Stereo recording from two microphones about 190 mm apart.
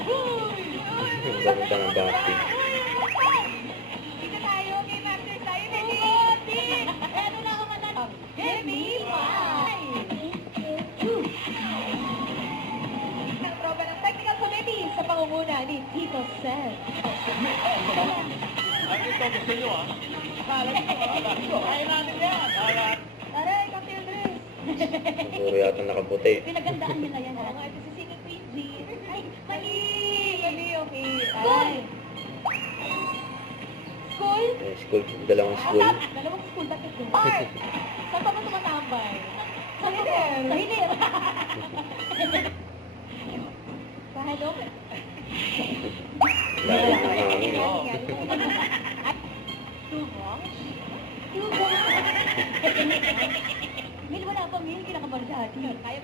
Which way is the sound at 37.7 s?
25° right (ahead or behind).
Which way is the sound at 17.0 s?
25° right (ahead or behind).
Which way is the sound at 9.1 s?
30° right (ahead or behind).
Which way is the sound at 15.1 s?
25° right (ahead or behind).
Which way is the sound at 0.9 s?
25° right (ahead or behind).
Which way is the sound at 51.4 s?
25° right (ahead or behind).